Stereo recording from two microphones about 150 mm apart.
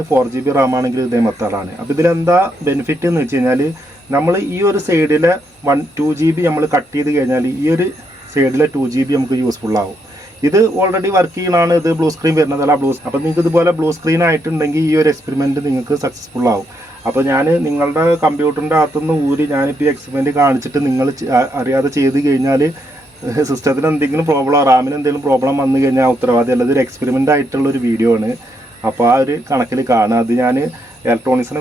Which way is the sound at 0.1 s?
15° right (ahead or behind).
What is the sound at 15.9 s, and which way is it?
A man's voice, 20° right (ahead or behind).